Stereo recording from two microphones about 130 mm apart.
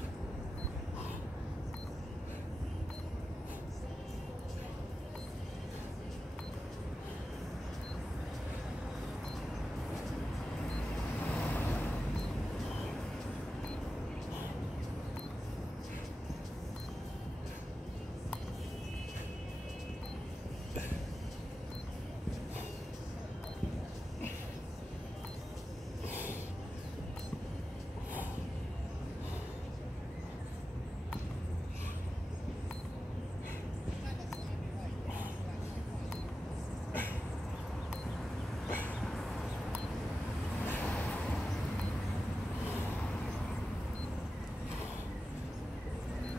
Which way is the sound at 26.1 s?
20° left (ahead or behind).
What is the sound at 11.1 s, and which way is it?
Vehicle, 10° left (ahead or behind).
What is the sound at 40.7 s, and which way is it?
Vehicle, 10° left (ahead or behind).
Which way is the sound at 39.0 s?
Centre (ahead or behind).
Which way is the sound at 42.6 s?
20° left (ahead or behind).